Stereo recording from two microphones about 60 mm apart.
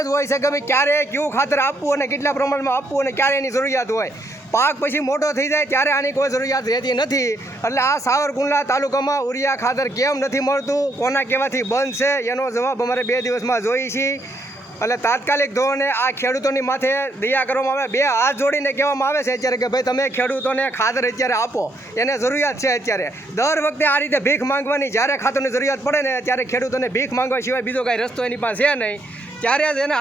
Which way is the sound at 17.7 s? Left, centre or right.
Left.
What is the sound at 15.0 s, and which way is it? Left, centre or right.
A man's voice, left.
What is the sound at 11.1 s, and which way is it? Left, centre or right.
A man's voice, left.